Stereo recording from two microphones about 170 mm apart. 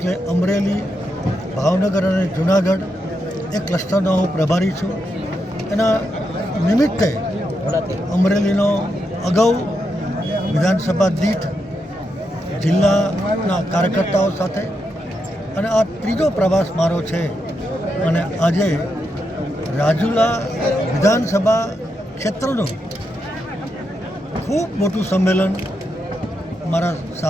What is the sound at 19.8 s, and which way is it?
A man's voice, 10° left (ahead or behind).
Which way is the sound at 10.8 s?
45° left (ahead or behind).